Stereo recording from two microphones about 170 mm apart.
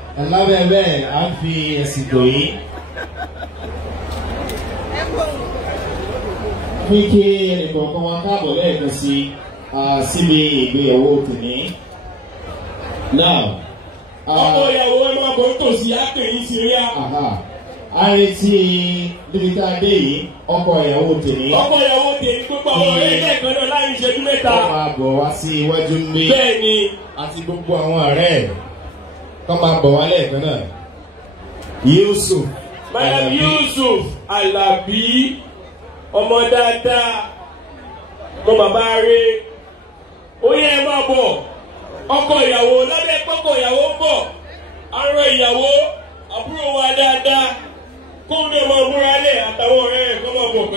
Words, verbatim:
lábẹ́ bẹ́ẹ̀ à ń fi ẹ̀sìnkò yìí fi kí ẹnìkọ̀ọ̀kan wa káàbọ̀ lẹ́ẹ̀kan sí síbi ìgbéyàwó tòní. Now, ọmọ ìyàwó ẹ máa bọ̀ tòsí àkèyìn sí rí à. Àrètí dìbìtà dé yìí ọkọ ìyàwó tèmi. ọkọ ìyàwó tèmi gbogbo àwọn ọ̀rẹ́ ẹ̀kan náà láyé ìṣẹ́jú mẹ́ta. wọ́n máa bọ̀ wá sí iwájú mi. bẹ́ẹ̀ni. àti gbogbo àwọn ọ̀rẹ́ ẹ̀ kọ́ máa bọ̀ wá lẹ́ẹ̀kan náà. Yusuf. Madam Yusuf Alabi ọmọ dáadáa mo bàbá rẹ̀ ó yẹ ẹ máa bọ̀ ọkọ ìyàwó lábẹ́ pọ́kọ ìyàwó ń bọ̀ arọ ìyàwó àbúrò wa dáadáa kó ní ọmọ múra lẹ̀ àtàwọn ọ̀rẹ́ ẹ̀ kọ́ máa bọ̀.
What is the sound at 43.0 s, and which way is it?
A man's voice, 25° right (ahead or behind).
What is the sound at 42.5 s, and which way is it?
A man's voice, 10° right (ahead or behind).